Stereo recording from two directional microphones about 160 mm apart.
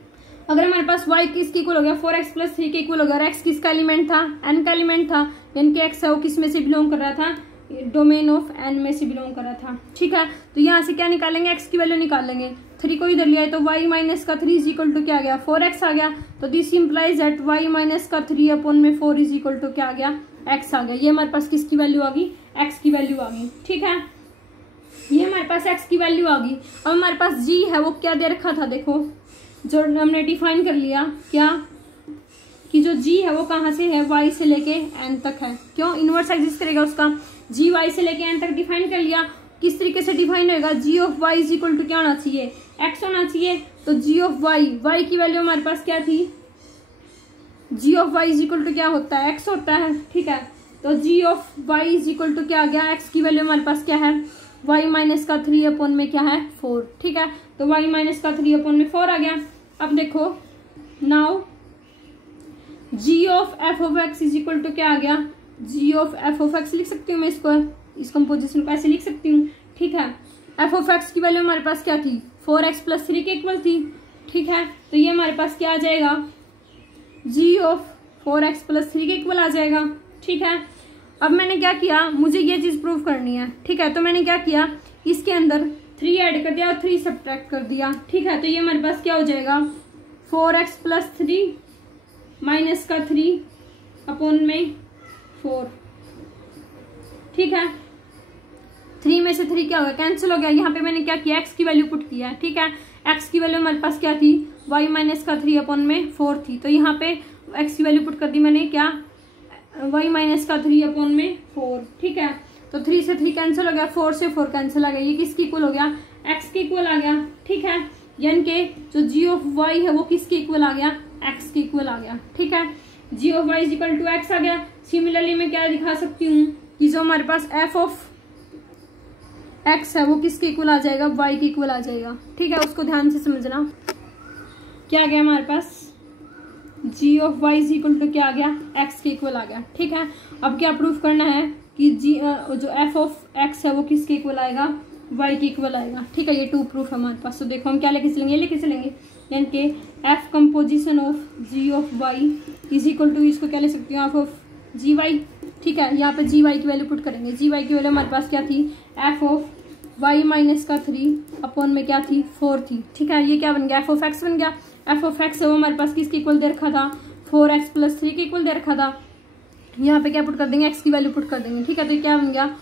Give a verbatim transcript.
अगर हमारे पास y किसके इक्वल हो गया, फोर एक्स प्लस थ्री के इक्वल हो गया, और x किसका एलिमेंट था, n का एलिमेंट था, यानी कि x है वो किस में से बिलोंग कर रहा था, डोमेन ऑफ n में से बिलोंग कर रहा था। ठीक है, तो यहाँ से क्या निकालेंगे, x की वैल्यू निकालेंगे। थ्री को इधर लिया है तो y माइनस का थ्री इज इक्वल टू क्या आ गया, फोर एक्स आ गया। तो this implies that y minus का थ्री अपॉन में फोर इज इक्वल टू क्या आ गया, x आ गया। ये हमारे पास किसकी वैल्यू आ गई, x की वैल्यू आ गई। ठीक है, ये हमारे पास x की वैल्यू आ गई। अब हमारे पास g है वो क्या दे रखा था, देखो जो हमने डिफाइन कर लिया क्या कि जो g है वो कहाँ से है, y से लेके n तक है। क्यों, इनवर्स एग्जिस्ट करेगा उसका, g y से लेके n तक डिफाइन कर लिया। किस तरीके से डिफाइन होगा, g of y is equal to क्या होना चाहिए, x होना चाहिए। तो g ऑफ y, y की वैल्यू हमारे पास क्या थी, g of y is equal to क्या होता है, x होता है। ठीक है, तो g of y is equal to क्या आ गया, x की वैल्यू हमारे पास क्या है, y माइनस का थ्री अपॉन में क्या है, फोर। ठीक है, तो y माइनस का थ्री अपॉन में फोर आ गया। अब देखो now g of f of x is equal to क्या आ गया, g of f of x लिख सकती हूँ मैं इसको, इस कंपोजिशन को ऐसे लिख सकती हूँ। ठीक है, f ऑफ x की वैल्यू हमारे पास क्या थी, फोर एक्स प्लस थ्री के इक्वल थी। ठीक है, तो ये हमारे पास क्या आ जाएगा, g of four x plus three के इक्वल आ जाएगा। ठीक है, अब मैंने क्या किया, मुझे ये चीज प्रूव करनी है। ठीक है, तो मैंने क्या किया, इसके अंदर थ्री ऐड कर दिया और थ्री सब्ट्रैक्ट कर दिया। ठीक है, तो ये हमारे पास क्या हो जाएगा, four x plus three minus का थ्री अपॉन में फोर। ठीक है, थ्री में से थ्री क्या होगा, कैंसिल हो गया। यहाँ पे मैंने क्या किया, x की वैल्यू पुट किया है। ठीक है, x की वैल्यू हमारे पास क्या थी, y माइनस का थ्री अपॉन में फोर थी। तो यहाँ पे x की वैल्यू पुट कर दी मैंने क्या, y माइनस का थ्री अपॉन में फोर। ठीक है, तो थ्री से थ्री कैंसिल हो गया, फोर से फोर कैंसिल आ गया, ये किसकी इक्वल हो गया, x के इक्वल आ गया। ठीक है, यानी कि जो g ऑफ y है वो किसके इक्वल आ गया, x के इक्वल आ गया। ठीक है, g of y is equal to x आ गया। सिमिलरली मैं क्या दिखा सकती हूँ कि जो हमारे पास f ऑफ x है वो किसके इक्वल आ जाएगा, y के इक्वल आ जाएगा। ठीक है, उसको ध्यान से समझना। क्या आ गया हमारे पास, g of y is equal to क्या आ गया, x के इक्वल आ गया। ठीक है, अब क्या प्रूफ करना है कि g जो f ऑफ x है वो किसके इक्वल आएगा, y के इक्वल आएगा। ठीक है, ये टू प्रूफ है हमारे पास। तो देखो हम क्या लेके चलेंगे, ये लेके चलेंगे, यानी कि f composition of g of y is equal to, इसको क्या ले सकती हूँ, f ऑफ जी वाई। ठीक है, यहाँ पे जी वाई की वैल्यू पुट करेंगे। जी वाई की वैल्यू हमारे पास क्या थी, एफ ऑफ वाई माइनस का थ्री अपॉन में क्या थी, फोर थी। ठीक है, ये क्या बन गया, एफ ऑफ एक्स बन गया। एफ ऑफ एक्स है वो हमारे पास किसके इक्वल दे रखा था, फोर एक्स प्लस थ्री के इक्वल दे रखा था। यहाँ पे क्या पुट कर देंगे, एक्स की वैल्यू पुट कर देंगे। ठीक है, तो क्या बन गया,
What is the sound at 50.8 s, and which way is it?
A woman's voice, 40° left (ahead or behind).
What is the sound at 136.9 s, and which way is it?
A woman's voice, 40° left (ahead or behind).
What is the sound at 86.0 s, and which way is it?
A woman's voice, 35° left (ahead or behind).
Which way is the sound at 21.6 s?
25° left (ahead or behind).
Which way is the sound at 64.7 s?
35° left (ahead or behind).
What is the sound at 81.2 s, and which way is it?
A woman's voice, 20° left (ahead or behind).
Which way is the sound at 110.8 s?
35° left (ahead or behind).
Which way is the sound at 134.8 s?
40° left (ahead or behind).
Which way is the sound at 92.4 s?
35° left (ahead or behind).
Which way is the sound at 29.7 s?
40° left (ahead or behind).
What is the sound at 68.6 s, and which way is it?
A woman's voice, 40° left (ahead or behind).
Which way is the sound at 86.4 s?
35° left (ahead or behind).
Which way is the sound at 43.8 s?
25° left (ahead or behind).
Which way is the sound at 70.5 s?
25° left (ahead or behind).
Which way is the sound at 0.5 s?
40° left (ahead or behind).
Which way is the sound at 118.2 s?
30° left (ahead or behind).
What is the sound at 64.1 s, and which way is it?
A woman's voice, 40° left (ahead or behind).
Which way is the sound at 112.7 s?
25° left (ahead or behind).